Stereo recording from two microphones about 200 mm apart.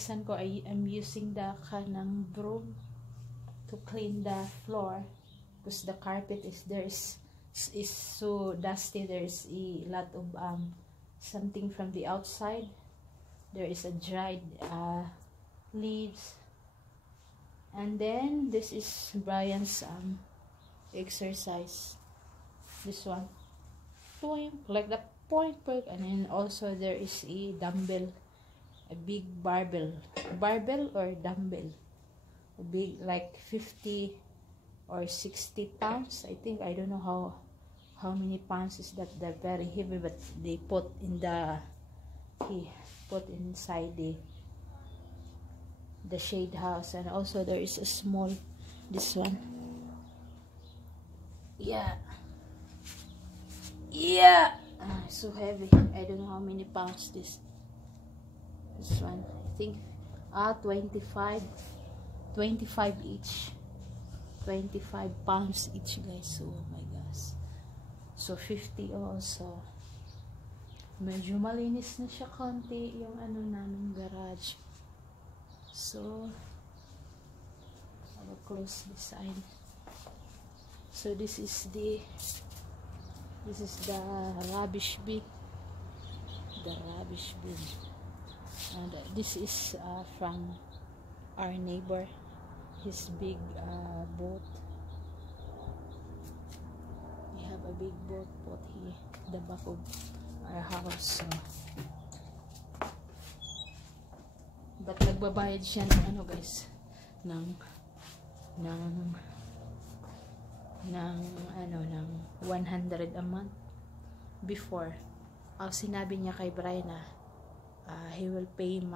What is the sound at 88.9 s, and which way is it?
Speech, 25° right (ahead or behind).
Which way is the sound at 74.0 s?
20° right (ahead or behind).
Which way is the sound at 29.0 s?
25° right (ahead or behind).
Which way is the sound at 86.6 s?
30° right (ahead or behind).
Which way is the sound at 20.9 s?
40° right (ahead or behind).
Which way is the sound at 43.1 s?
15° right (ahead or behind).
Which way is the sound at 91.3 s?
35° right (ahead or behind).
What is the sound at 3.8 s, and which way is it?
Speech, 5° right (ahead or behind).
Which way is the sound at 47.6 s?
30° right (ahead or behind).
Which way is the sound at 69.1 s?
20° right (ahead or behind).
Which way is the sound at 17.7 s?
5° right (ahead or behind).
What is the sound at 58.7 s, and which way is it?
A woman's voice, 25° right (ahead or behind).